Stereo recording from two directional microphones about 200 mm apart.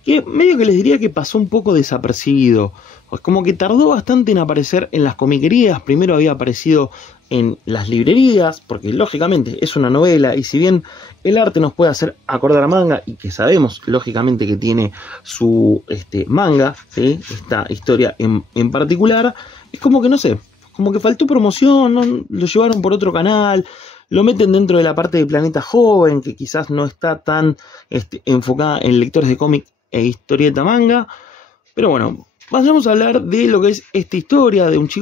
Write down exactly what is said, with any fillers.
que medio que les diría que pasó un poco desapercibido. Como que tardó bastante en aparecer en las comiquerías. Primero había aparecido en las librerías, porque lógicamente es una novela, y si bien el arte nos puede hacer acordar a manga, y que sabemos lógicamente que tiene su este, manga, ¿sí? Esta historia en, en particular, es como que no sé, como que faltó promoción, ¿no? Lo llevaron por otro canal, lo meten dentro de la parte de Planeta Joven, que quizás no está tan este, enfocada en lectores de cómic e historieta manga, pero bueno. Vamos a hablar de lo que es esta historia de un chico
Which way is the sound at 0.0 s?
30° left (ahead or behind).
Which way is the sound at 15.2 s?
5° left (ahead or behind).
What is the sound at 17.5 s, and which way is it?
Speech, 20° left (ahead or behind).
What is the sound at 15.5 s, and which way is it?
Speech, 15° left (ahead or behind).